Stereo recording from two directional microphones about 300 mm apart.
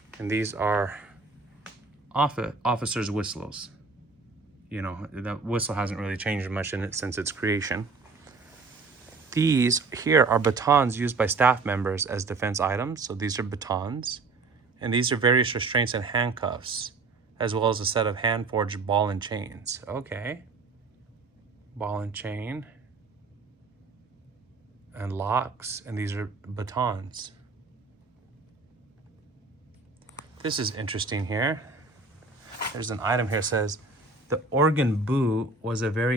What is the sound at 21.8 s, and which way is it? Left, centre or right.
Speech, centre.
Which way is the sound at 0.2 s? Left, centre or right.
Centre.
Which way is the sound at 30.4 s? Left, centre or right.
Centre.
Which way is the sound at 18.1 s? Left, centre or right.
Centre.